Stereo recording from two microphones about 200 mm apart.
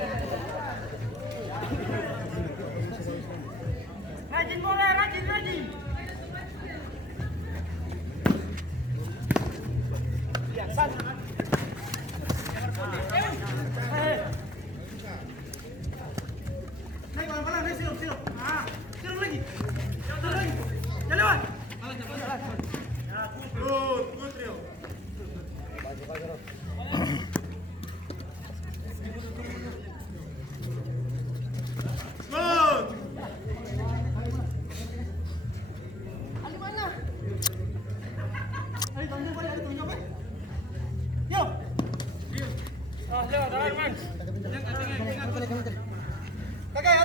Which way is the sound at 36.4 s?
20° left (ahead or behind).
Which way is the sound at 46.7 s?
60° right (ahead or behind).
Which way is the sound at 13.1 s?
55° left (ahead or behind).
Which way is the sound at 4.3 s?
60° right (ahead or behind).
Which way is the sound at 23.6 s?
10° right (ahead or behind).